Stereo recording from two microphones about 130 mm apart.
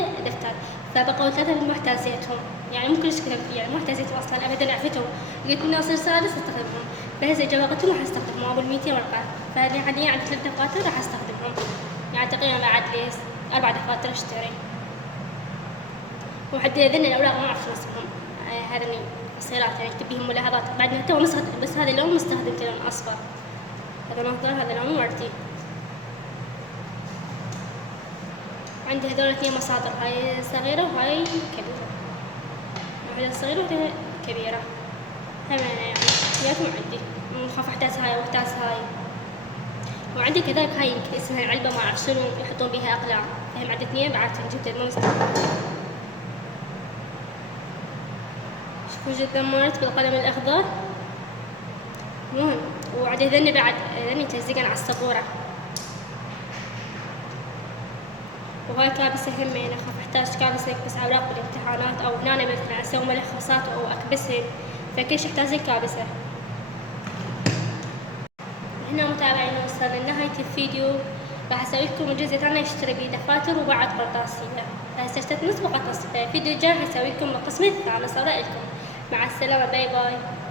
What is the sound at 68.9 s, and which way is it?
A woman's voice, 60° left (ahead or behind).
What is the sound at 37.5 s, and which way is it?
A woman's voice, 60° left (ahead or behind).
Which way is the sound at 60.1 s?
60° left (ahead or behind).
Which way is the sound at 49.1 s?
55° left (ahead or behind).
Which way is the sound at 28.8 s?
55° left (ahead or behind).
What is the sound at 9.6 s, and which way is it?
A woman's voice, 70° left (ahead or behind).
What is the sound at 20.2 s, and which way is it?
A woman's voice, 55° left (ahead or behind).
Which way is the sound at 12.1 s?
55° left (ahead or behind).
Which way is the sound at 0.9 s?
65° left (ahead or behind).